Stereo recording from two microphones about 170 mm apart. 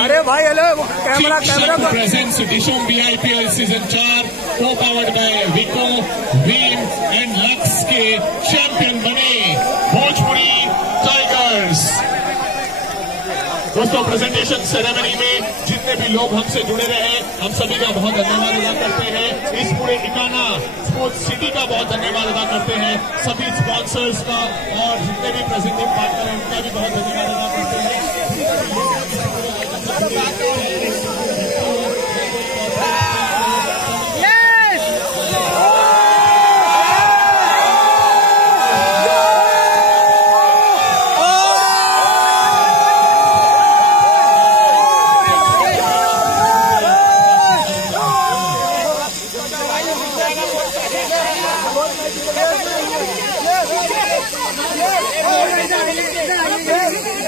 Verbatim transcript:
अरे भाई hello camera camera presents Dishon V I P L season चार co-powered by Vico, Veeam and Lux के champion बने Bhojpuri tigers. दोस्तों प्रेजेंटेशन सेरेमनी में जितने भी लोग हमसे जुड़े रहे हम सभी का बहुत धन्यवाद अदा करते हैं। इस पूरे इकाना स्पोर्ट्स सिटी का बहुत धन्यवाद अदा करते हैं। सभी स्पॉन्सर्स का और जितने भी प्रेजेंटिंग पार्टनर हैं उनका भी बहुत धन्यवाद अदा करते हैं।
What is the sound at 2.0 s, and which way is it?
Speech, 85° right.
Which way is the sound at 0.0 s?
15° left (ahead or behind).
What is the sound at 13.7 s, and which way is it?
Speech, centre (ahead or behind).